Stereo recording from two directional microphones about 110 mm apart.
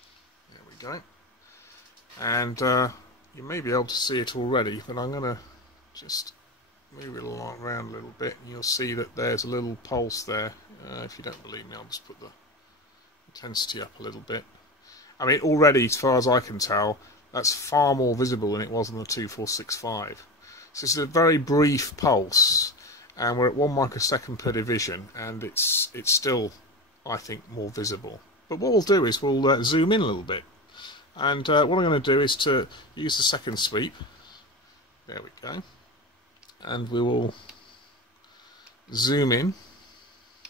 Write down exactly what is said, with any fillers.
There we go. And uh, you may be able to see it already, but I'm going to just move it along around a little bit, and you'll see that there's a little pulse there. Uh, if you don't believe me, I'll just put the intensity up a little bit. I mean, already, as far as I can tell, that's far more visible than it was on the two four six five. So this is a very brief pulse, and we're at one microsecond per division, and it's it's still, I think, more visible. But what we'll do is we'll uh, zoom in a little bit, and uh, what I'm going to do is to use the second sweep. There we go, and we will zoom in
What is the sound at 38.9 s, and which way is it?
Speech, 40° left (ahead or behind).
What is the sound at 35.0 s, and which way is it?
Speech, 35° left (ahead or behind).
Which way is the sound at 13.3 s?
35° left (ahead or behind).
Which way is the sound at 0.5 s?
35° left (ahead or behind).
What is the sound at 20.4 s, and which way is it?
Speech, 30° left (ahead or behind).